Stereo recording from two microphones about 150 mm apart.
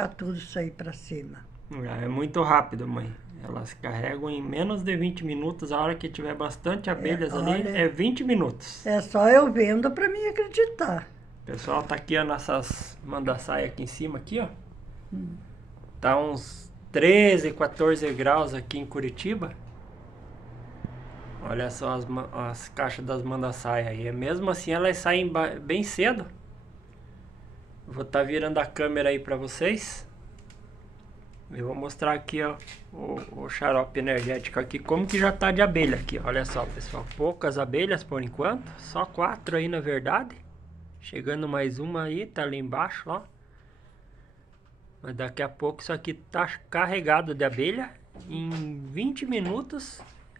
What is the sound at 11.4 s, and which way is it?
Speech, 5° right (ahead or behind).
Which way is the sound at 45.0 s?
5° left (ahead or behind).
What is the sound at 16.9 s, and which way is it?
Speech, centre (ahead or behind).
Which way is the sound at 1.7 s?
5° right (ahead or behind).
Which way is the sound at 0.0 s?
15° left (ahead or behind).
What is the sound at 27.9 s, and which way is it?
Speech, 5° right (ahead or behind).